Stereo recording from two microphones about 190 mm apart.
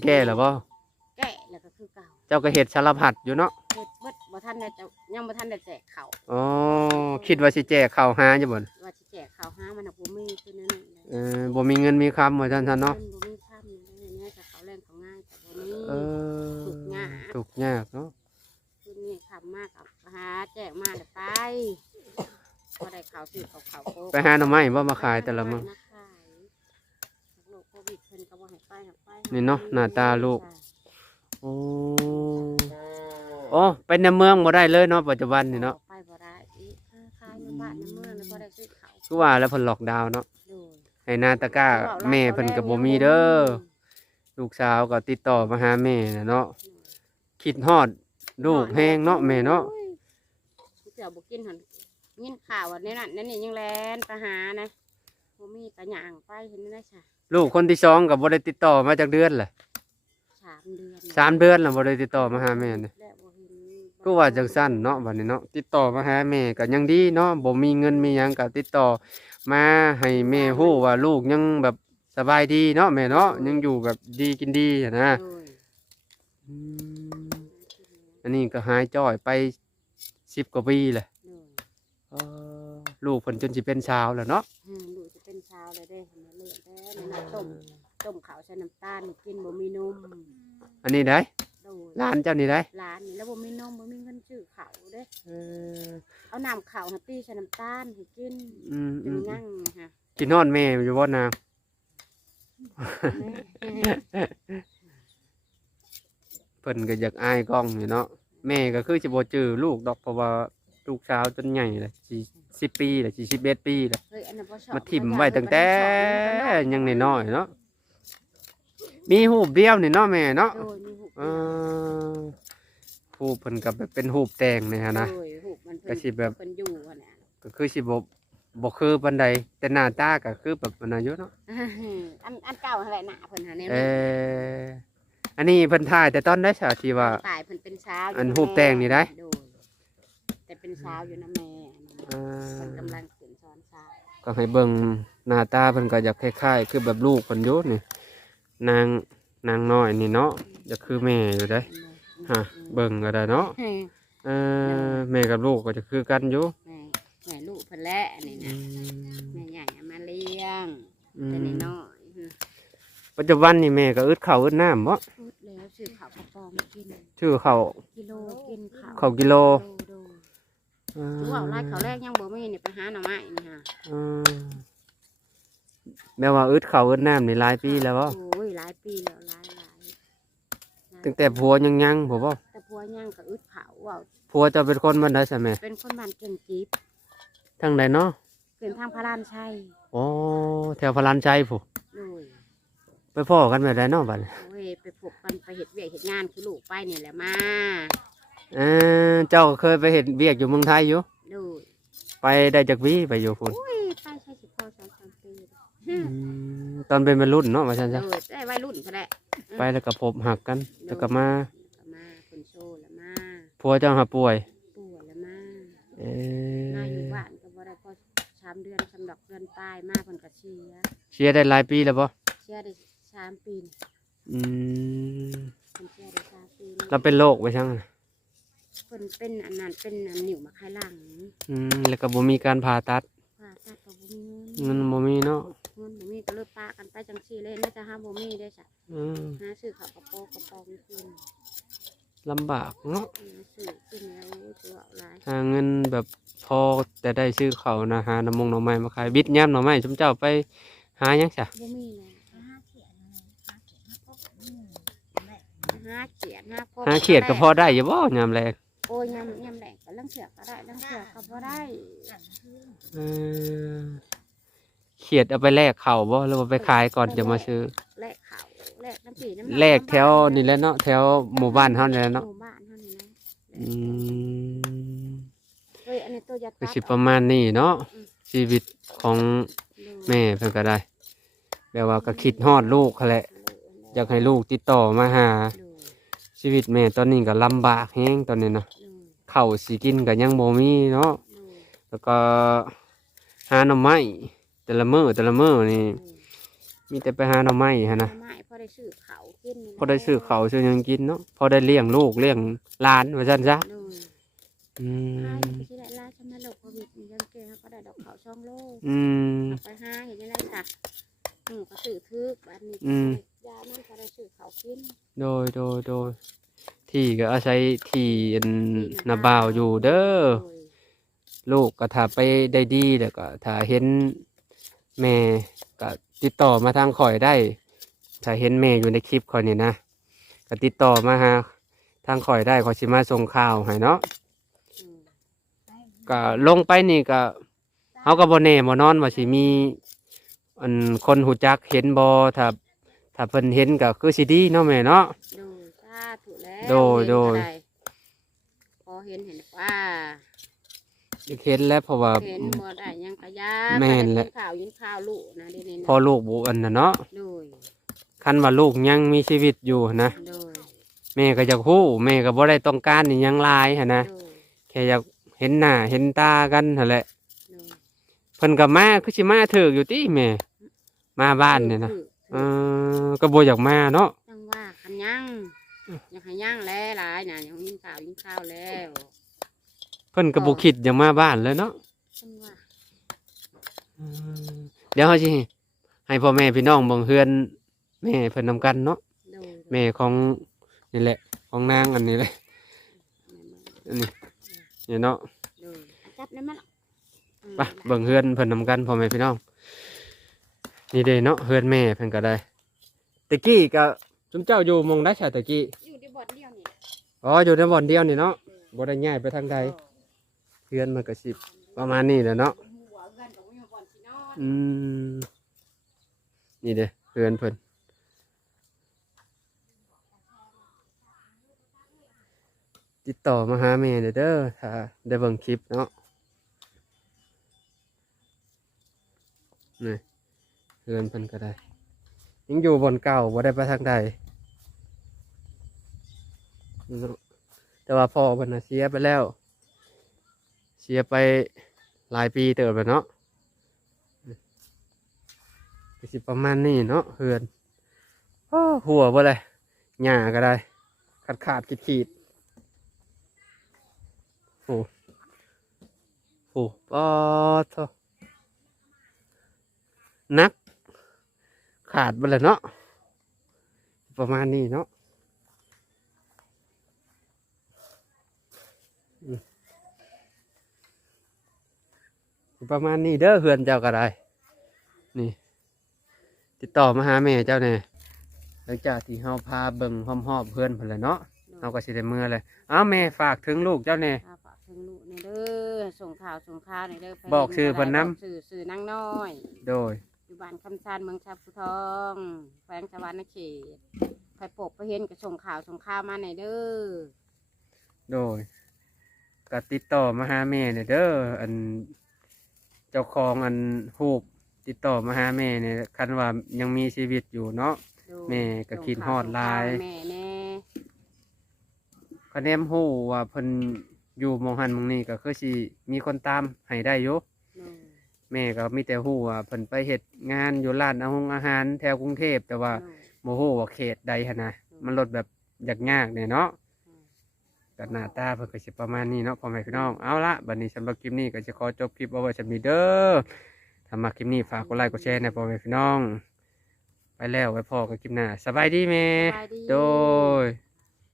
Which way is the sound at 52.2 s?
Centre (ahead or behind).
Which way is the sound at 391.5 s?
25° right (ahead or behind).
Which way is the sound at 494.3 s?
5° right (ahead or behind).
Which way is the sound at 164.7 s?
15° right (ahead or behind).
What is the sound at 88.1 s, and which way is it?
A man's voice, 10° right (ahead or behind).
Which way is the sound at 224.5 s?
5° right (ahead or behind).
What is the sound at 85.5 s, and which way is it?
Speech, 15° right (ahead or behind).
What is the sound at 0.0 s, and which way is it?
Speech, 5° right (ahead or behind).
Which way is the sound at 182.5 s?
Centre (ahead or behind).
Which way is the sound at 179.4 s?
20° left (ahead or behind).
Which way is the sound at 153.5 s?
15° left (ahead or behind).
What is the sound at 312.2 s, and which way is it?
Speech, centre (ahead or behind).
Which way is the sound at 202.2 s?
10° right (ahead or behind).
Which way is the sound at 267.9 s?
5° right (ahead or behind).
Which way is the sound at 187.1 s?
25° left (ahead or behind).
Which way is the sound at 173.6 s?
25° left (ahead or behind).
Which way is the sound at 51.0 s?
15° left (ahead or behind).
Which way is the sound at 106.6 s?
5° right (ahead or behind).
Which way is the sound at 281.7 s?
15° right (ahead or behind).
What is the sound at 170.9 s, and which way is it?
Speech, 15° right (ahead or behind).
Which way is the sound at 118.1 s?
60° left (ahead or behind).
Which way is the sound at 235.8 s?
5° right (ahead or behind).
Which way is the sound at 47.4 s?
Centre (ahead or behind).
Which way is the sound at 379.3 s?
30° left (ahead or behind).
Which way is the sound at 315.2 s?
5° right (ahead or behind).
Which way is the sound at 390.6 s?
30° right (ahead or behind).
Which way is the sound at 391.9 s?
20° right (ahead or behind).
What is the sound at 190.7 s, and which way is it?
Speech, centre (ahead or behind).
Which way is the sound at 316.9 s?
5° right (ahead or behind).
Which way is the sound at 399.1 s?
Centre (ahead or behind).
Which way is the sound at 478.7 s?
20° left (ahead or behind).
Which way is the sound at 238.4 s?
Centre (ahead or behind).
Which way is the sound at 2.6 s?
5° right (ahead or behind).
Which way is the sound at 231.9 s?
5° right (ahead or behind).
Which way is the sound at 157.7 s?
10° left (ahead or behind).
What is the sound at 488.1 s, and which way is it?
Speech, 5° right (ahead or behind).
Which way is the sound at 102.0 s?
60° left (ahead or behind).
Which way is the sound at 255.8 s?
10° right (ahead or behind).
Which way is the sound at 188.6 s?
10° right (ahead or behind).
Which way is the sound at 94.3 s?
5° right (ahead or behind).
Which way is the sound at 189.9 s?
10° left (ahead or behind).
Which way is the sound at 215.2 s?
5° right (ahead or behind).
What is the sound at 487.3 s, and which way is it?
Speech, 10° left (ahead or behind).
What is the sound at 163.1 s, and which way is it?
Speech, 10° right (ahead or behind).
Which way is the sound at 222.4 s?
Centre (ahead or behind).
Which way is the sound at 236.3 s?
Centre (ahead or behind).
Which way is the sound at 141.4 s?
10° right (ahead or behind).